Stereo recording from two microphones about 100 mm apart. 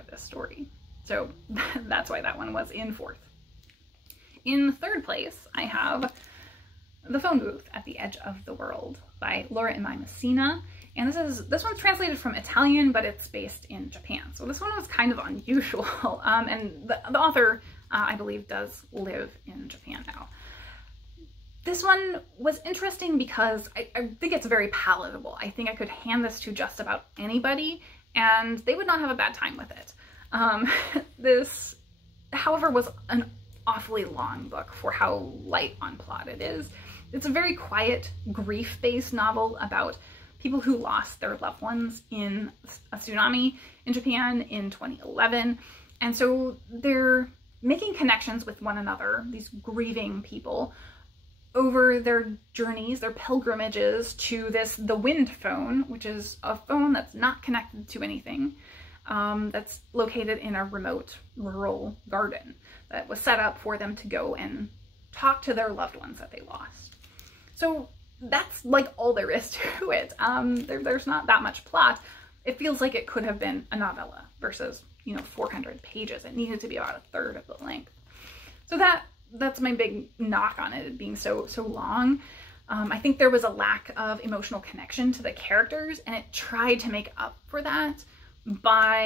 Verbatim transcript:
this story. So that's why that one was in fourth. In third place, I have The Phone Booth at the Edge of the World by Laura Imai Messina. And this is this one's translated from Italian, but it's based in Japan. So this one was kind of unusual. Um, and the, the author, uh, I believe, does live in Japan now. This one was interesting because I, I think it's very palatable. I think I could hand this to just about anybody and they would not have a bad time with it. Um, this, however, was an awfully long book for how light on plot it is. It's a very quiet, grief-based novel about people who lost their loved ones in a tsunami in Japan in twenty eleven. And so they're making connections with one another, these grieving people, over their journeys, their pilgrimages to this, the Wind Phone, which is a phone that's not connected to anything, um, that's located in a remote rural garden that was set up for them to go and talk to their loved ones that they lost. So that's like all there is to it. Um, there, there's not that much plot. It feels like it could have been a novella versus, you know, four hundred pages. It needed to be about a third of the length. So that that's my big knock on it being so, so long. Um, I think there was a lack of emotional connection to the characters, and it tried to make up for that by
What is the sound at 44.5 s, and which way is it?
A woman's voice, 15° right (ahead or behind).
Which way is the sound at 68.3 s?
20° right (ahead or behind).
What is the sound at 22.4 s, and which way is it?
Speech, 15° right (ahead or behind).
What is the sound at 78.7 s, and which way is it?
A woman's voice, 15° right (ahead or behind).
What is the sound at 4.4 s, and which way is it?
Speech, 15° right (ahead or behind).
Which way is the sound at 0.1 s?
20° right (ahead or behind).